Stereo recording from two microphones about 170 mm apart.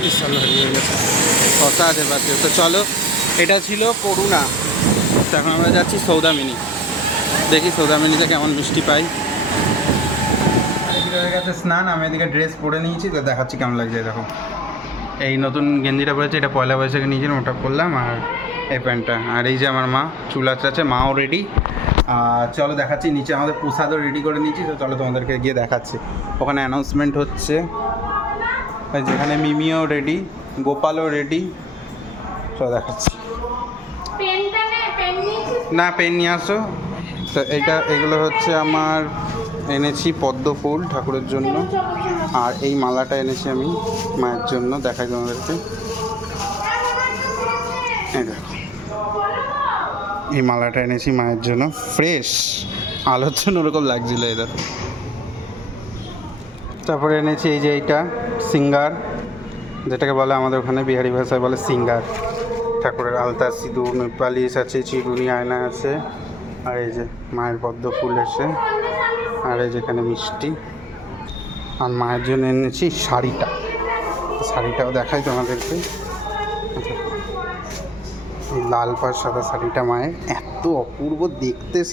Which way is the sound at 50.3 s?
60° right (ahead or behind).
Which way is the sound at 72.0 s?
15° right (ahead or behind).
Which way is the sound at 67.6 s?
5° right (ahead or behind).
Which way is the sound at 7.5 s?
30° left (ahead or behind).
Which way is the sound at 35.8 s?
5° right (ahead or behind).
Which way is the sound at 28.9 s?
Centre (ahead or behind).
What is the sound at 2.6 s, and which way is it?
Speech, 35° left (ahead or behind).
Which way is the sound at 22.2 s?
25° right (ahead or behind).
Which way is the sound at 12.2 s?
25° right (ahead or behind).